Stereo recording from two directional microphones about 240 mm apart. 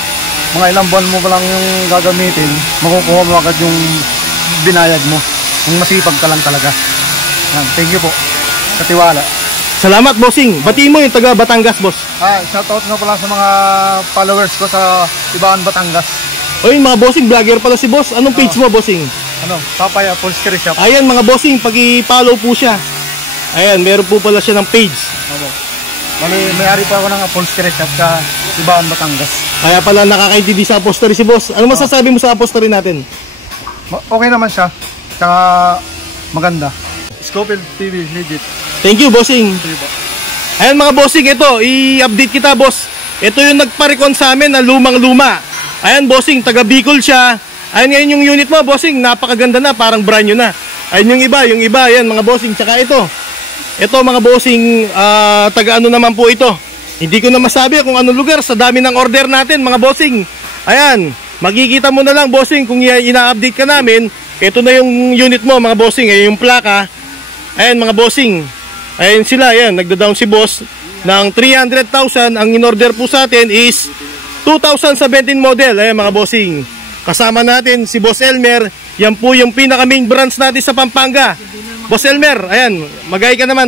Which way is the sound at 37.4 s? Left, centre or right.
Centre.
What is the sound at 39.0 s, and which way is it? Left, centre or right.
Speech, left.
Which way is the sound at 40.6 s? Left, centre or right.
Centre.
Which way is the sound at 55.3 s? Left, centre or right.
Centre.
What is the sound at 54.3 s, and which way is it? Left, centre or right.
Speech, centre.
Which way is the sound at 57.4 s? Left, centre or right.
Left.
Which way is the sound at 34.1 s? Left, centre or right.
Centre.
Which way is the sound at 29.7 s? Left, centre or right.
Left.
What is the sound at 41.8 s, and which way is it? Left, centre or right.
Speech, centre.